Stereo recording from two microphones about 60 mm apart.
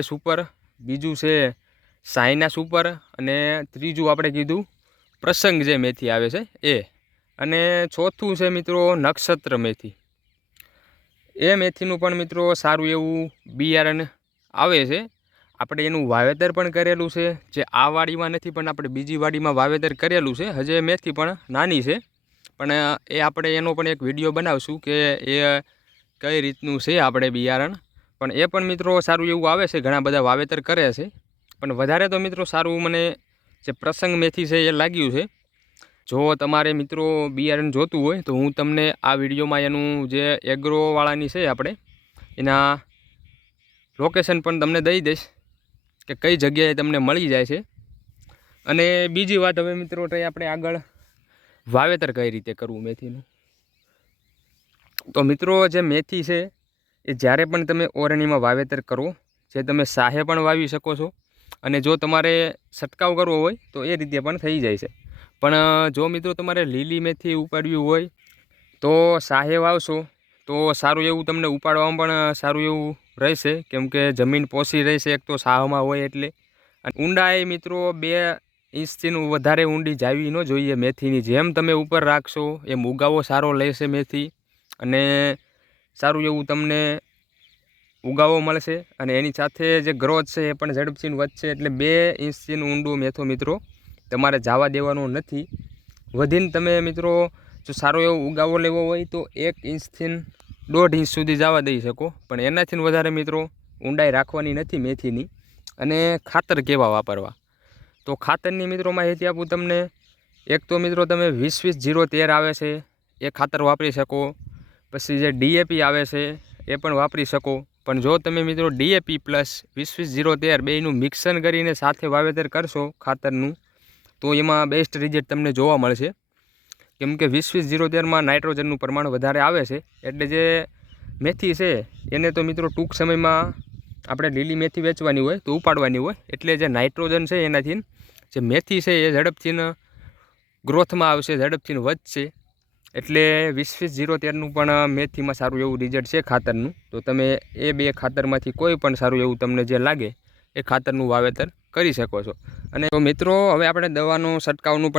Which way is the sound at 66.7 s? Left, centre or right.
Left.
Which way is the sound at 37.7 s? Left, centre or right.
Right.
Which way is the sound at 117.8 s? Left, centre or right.
Centre.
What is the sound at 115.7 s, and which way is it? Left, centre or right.
Speech, right.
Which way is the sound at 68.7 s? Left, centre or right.
Right.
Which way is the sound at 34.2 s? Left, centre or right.
Centre.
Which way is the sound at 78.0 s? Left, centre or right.
Right.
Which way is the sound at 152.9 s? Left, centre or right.
Centre.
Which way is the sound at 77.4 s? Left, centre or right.
Right.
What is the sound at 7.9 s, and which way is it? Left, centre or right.
Speech, right.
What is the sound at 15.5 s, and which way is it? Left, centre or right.
Speech, right.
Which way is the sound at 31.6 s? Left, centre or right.
Right.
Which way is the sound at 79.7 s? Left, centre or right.
Right.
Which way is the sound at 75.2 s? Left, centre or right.
Right.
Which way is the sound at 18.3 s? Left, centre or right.
Left.